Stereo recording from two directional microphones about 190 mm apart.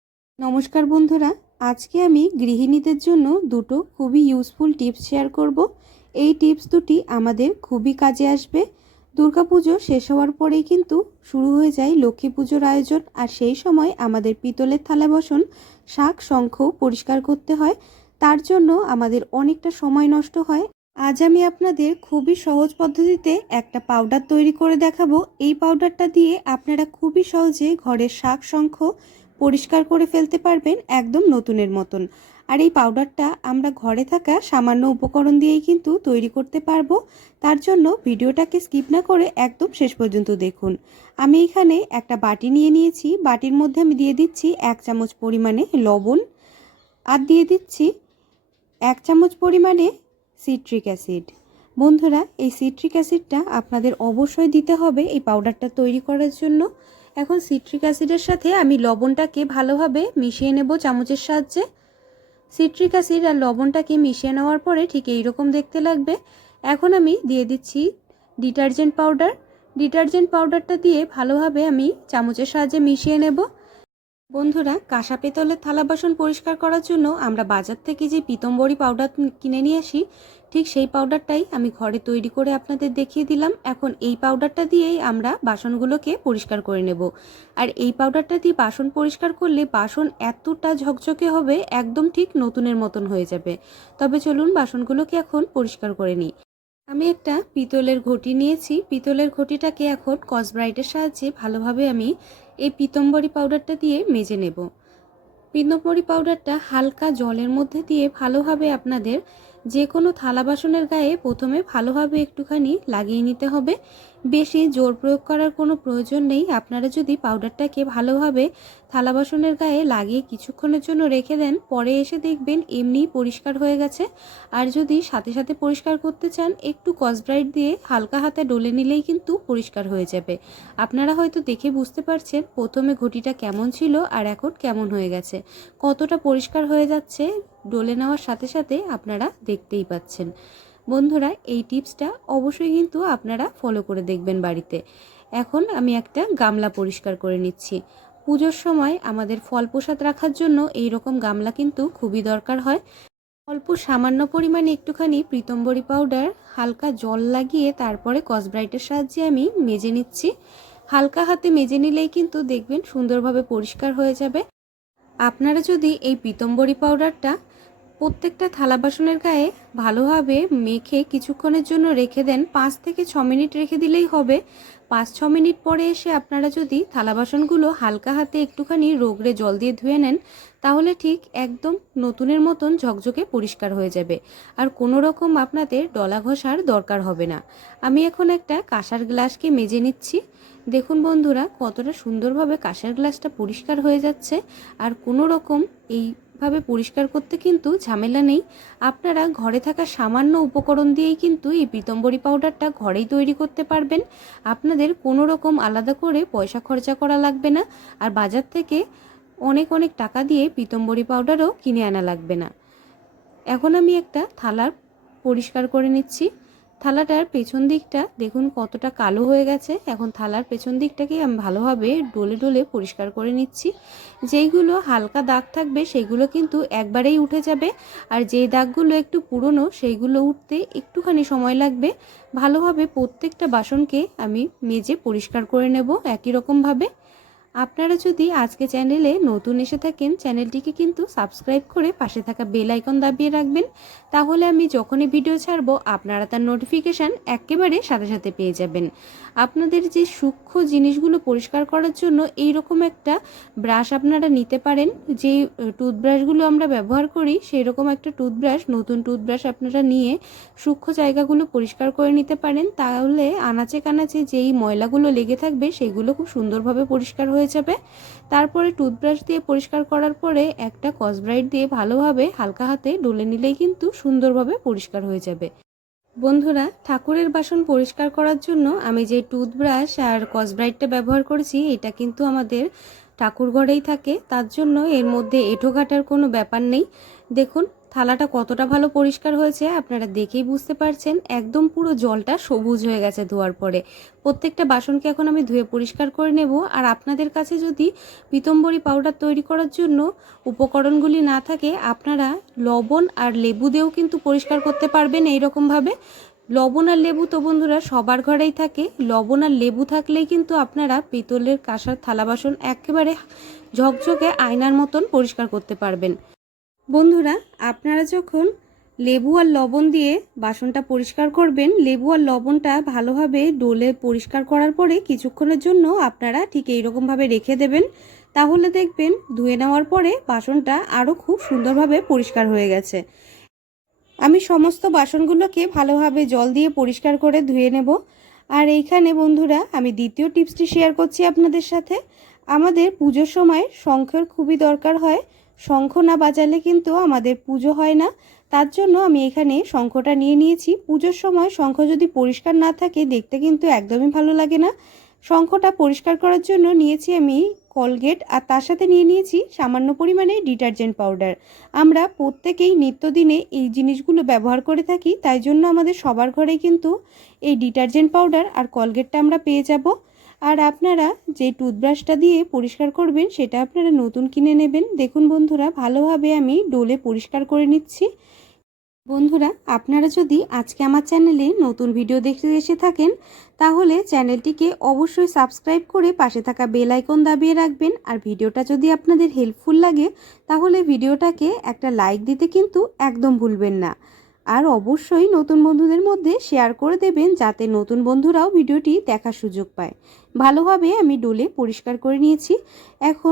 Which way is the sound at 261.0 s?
40° right (ahead or behind).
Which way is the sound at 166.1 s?
45° right (ahead or behind).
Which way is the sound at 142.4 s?
30° right (ahead or behind).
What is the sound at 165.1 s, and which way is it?
A woman's voice, 45° right (ahead or behind).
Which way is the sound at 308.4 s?
35° right (ahead or behind).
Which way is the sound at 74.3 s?
35° right (ahead or behind).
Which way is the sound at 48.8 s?
35° right (ahead or behind).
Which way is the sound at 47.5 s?
40° right (ahead or behind).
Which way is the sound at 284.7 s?
35° right (ahead or behind).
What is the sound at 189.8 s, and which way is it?
Speech, 40° right (ahead or behind).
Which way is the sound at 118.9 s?
35° right (ahead or behind).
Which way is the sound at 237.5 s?
40° right (ahead or behind).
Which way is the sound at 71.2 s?
25° right (ahead or behind).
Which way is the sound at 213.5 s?
35° right (ahead or behind).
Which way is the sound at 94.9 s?
30° right (ahead or behind).